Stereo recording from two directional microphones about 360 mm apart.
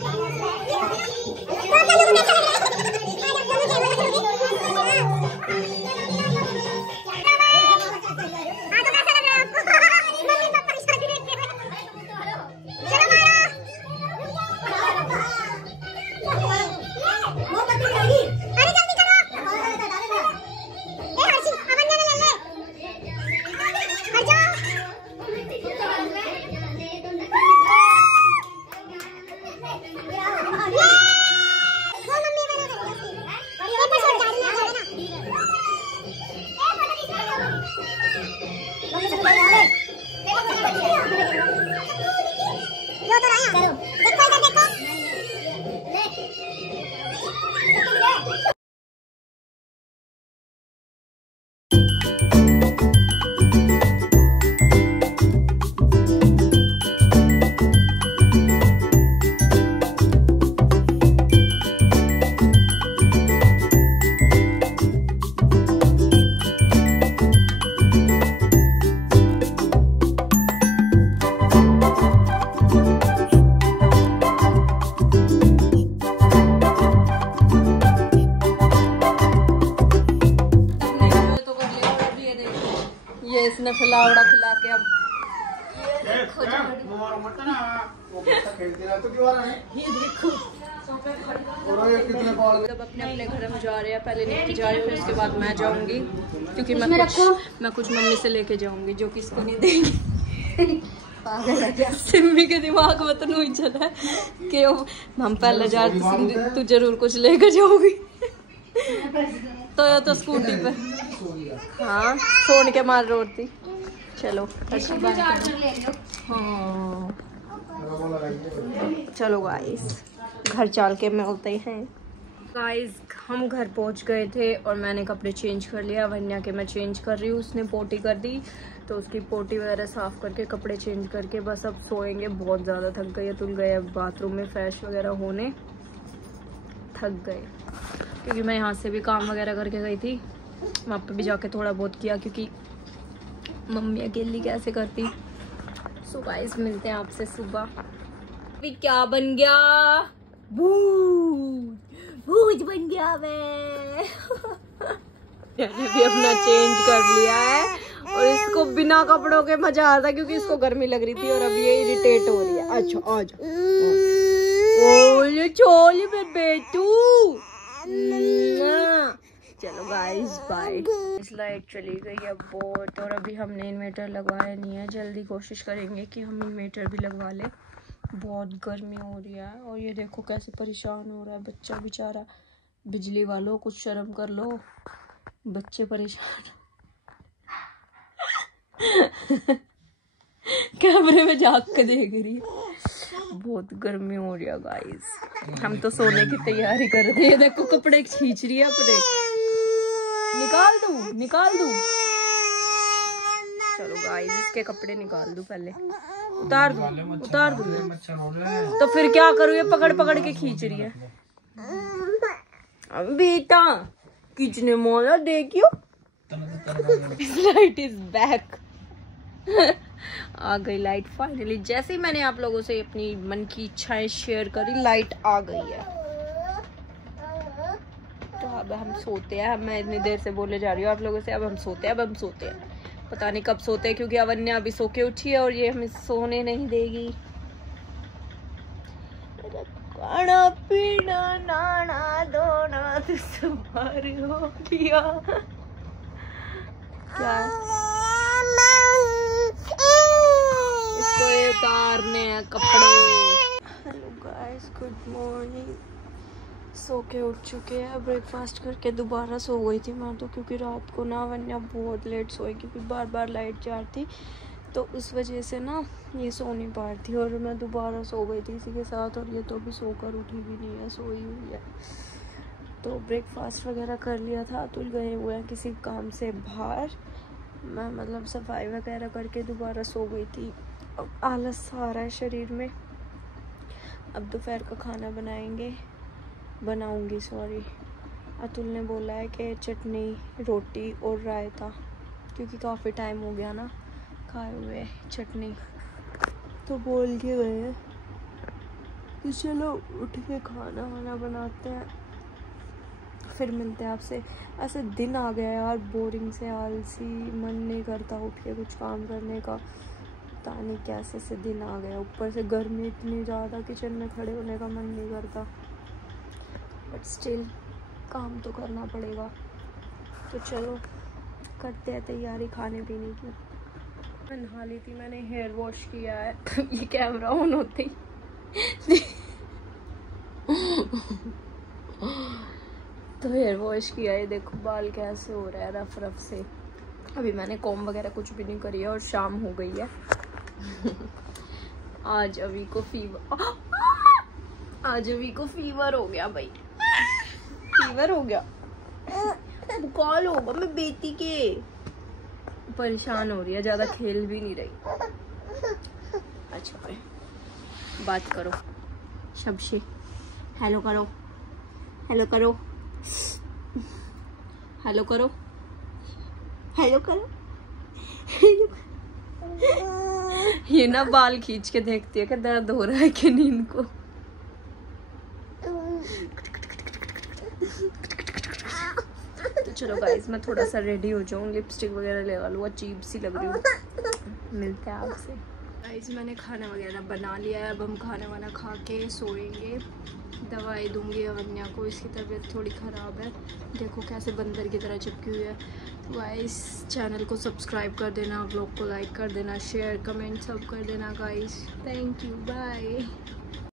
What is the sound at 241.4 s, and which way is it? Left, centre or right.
Female singing, centre.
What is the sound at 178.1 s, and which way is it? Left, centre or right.
Speech, centre.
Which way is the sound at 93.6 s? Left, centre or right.
Centre.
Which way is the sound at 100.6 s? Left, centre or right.
Centre.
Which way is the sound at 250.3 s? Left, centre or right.
Centre.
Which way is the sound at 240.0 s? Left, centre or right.
Centre.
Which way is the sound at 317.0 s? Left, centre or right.
Centre.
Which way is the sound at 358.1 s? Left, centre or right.
Centre.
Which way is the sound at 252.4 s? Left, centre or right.
Centre.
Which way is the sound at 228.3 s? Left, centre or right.
Centre.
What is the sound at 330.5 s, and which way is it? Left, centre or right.
Laughter, centre.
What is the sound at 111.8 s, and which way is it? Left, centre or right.
A woman's voice, centre.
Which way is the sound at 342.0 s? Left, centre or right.
Centre.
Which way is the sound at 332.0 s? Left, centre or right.
Centre.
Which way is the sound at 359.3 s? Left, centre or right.
Centre.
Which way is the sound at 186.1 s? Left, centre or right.
Centre.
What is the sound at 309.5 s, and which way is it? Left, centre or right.
Speech, centre.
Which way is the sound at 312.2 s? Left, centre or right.
Centre.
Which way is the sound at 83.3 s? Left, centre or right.
Centre.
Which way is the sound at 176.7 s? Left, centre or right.
Right.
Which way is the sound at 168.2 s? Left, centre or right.
Left.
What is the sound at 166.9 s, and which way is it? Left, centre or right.
Baby cry, left.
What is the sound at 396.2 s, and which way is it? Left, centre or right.
A woman's voice, centre.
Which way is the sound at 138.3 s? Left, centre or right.
Centre.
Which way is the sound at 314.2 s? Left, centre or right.
Centre.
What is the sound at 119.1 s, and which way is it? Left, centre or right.
Speech, centre.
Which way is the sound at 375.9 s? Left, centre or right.
Centre.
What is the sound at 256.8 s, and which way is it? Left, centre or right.
A woman's voice, centre.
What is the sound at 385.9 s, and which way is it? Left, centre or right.
A woman's voice, centre.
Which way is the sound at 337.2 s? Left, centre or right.
Centre.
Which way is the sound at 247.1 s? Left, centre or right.
Centre.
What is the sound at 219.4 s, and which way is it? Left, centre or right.
A woman's voice, centre.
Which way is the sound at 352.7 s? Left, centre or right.
Centre.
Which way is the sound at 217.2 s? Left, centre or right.
Centre.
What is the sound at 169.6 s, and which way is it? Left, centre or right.
Speech, centre.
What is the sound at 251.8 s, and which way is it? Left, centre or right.
Female singing, centre.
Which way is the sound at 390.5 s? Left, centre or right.
Centre.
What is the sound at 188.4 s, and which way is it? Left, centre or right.
Hiccup, centre.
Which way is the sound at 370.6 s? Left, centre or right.
Centre.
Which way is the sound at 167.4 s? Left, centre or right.
Centre.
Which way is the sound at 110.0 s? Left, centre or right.
Centre.